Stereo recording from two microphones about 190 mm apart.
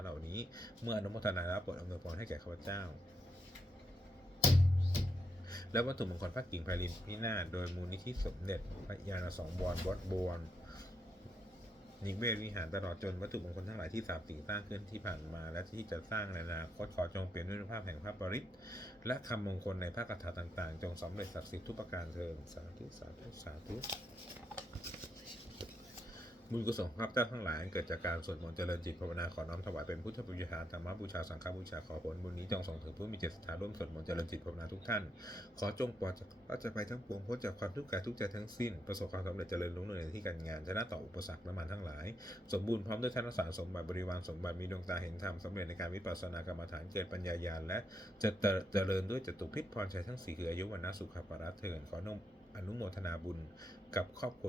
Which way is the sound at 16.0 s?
15° left (ahead or behind).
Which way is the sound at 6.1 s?
15° left (ahead or behind).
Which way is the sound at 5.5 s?
20° left (ahead or behind).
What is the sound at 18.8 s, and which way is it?
Speech, 20° left (ahead or behind).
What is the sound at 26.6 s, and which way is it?
A man's voice, 20° left (ahead or behind).